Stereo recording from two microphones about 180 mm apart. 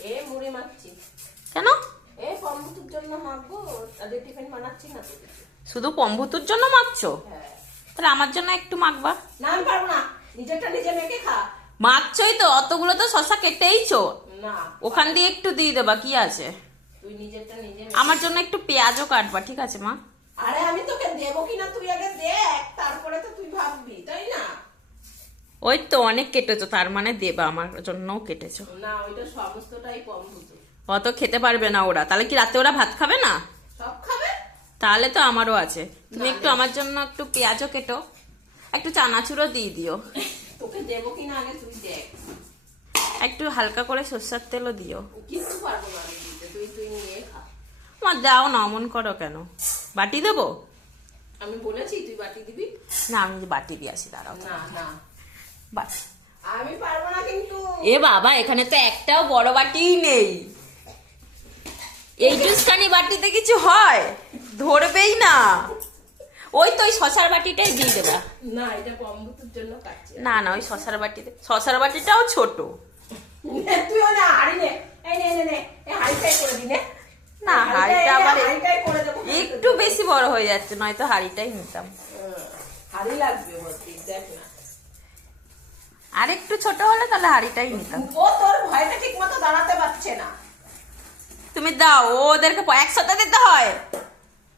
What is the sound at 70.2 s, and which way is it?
A woman's voice, 5° right (ahead or behind).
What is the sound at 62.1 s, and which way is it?
Speech, 30° right (ahead or behind).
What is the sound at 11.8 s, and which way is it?
A woman's voice, 10° right (ahead or behind).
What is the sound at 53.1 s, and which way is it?
A woman's voice, 15° right (ahead or behind).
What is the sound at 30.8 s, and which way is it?
A woman's voice, 10° right (ahead or behind).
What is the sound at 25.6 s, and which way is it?
A woman's voice, 5° right (ahead or behind).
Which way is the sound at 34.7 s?
15° right (ahead or behind).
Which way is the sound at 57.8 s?
35° right (ahead or behind).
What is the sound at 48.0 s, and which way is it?
A woman's voice, 15° right (ahead or behind).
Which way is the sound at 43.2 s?
15° right (ahead or behind).